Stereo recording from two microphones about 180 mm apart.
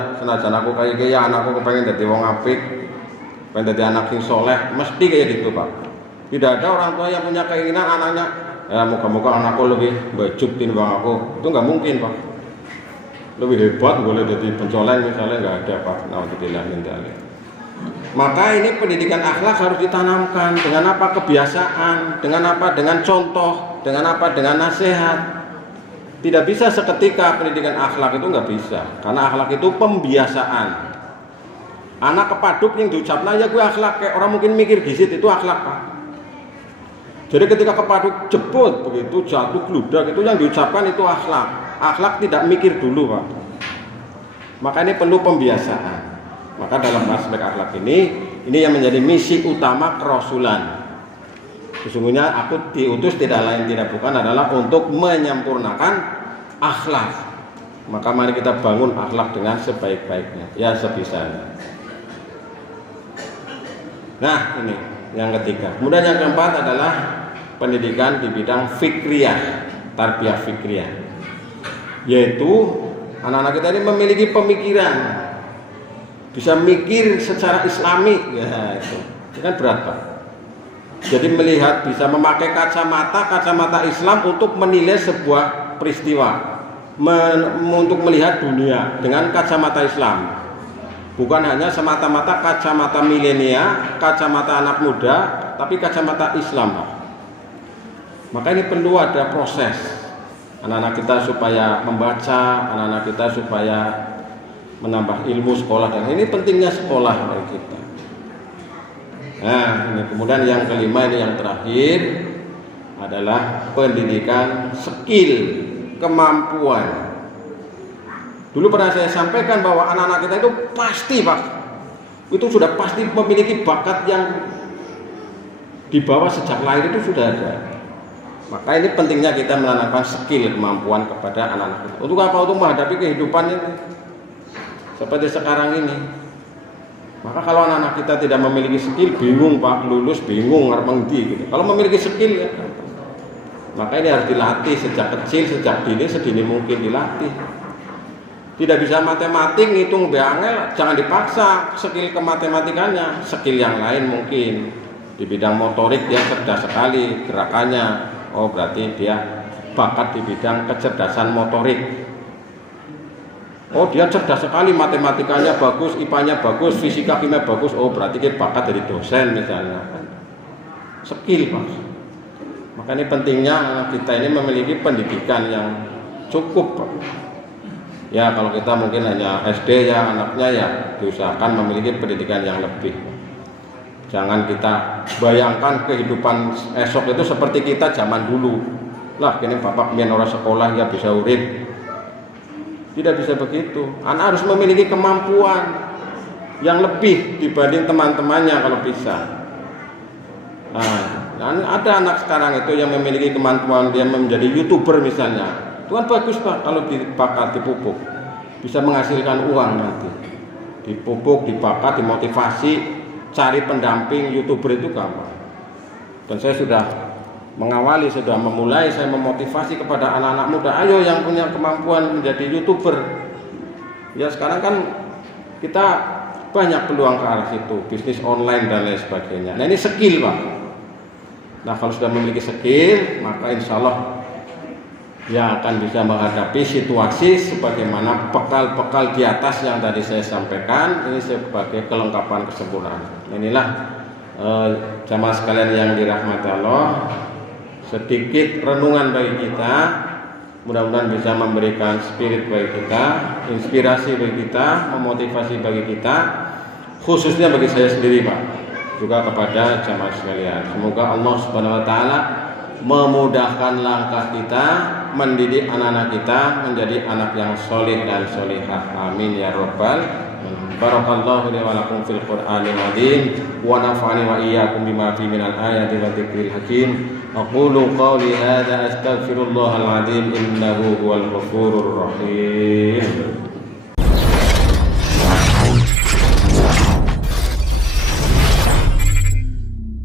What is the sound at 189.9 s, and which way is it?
A man's voice, 35° left (ahead or behind).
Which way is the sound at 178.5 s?
25° left (ahead or behind).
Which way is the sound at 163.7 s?
35° left (ahead or behind).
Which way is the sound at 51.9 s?
40° left (ahead or behind).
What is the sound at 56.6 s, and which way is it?
A man's voice, 30° left (ahead or behind).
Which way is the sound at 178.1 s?
30° left (ahead or behind).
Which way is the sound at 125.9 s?
35° left (ahead or behind).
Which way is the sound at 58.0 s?
30° left (ahead or behind).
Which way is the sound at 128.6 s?
25° left (ahead or behind).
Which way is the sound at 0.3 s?
25° left (ahead or behind).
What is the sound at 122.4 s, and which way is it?
A man's voice, 30° left (ahead or behind).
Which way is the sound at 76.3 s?
35° left (ahead or behind).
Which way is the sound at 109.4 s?
35° left (ahead or behind).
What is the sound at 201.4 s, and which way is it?
A man's voice, 30° left (ahead or behind).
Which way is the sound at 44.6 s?
40° left (ahead or behind).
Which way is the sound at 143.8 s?
35° left (ahead or behind).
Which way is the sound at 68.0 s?
35° left (ahead or behind).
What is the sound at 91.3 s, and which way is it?
Speech, 35° left (ahead or behind).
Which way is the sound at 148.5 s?
35° left (ahead or behind).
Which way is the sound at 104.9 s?
35° left (ahead or behind).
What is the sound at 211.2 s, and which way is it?
A man's voice, 35° left (ahead or behind).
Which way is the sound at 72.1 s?
35° left (ahead or behind).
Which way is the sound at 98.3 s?
35° left (ahead or behind).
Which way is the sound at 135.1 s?
35° left (ahead or behind).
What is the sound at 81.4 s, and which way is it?
A man's voice, 35° left (ahead or behind).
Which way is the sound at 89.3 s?
35° left (ahead or behind).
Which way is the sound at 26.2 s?
35° left (ahead or behind).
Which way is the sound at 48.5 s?
30° left (ahead or behind).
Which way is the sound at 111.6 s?
35° left (ahead or behind).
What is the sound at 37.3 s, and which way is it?
Speech, 35° left (ahead or behind).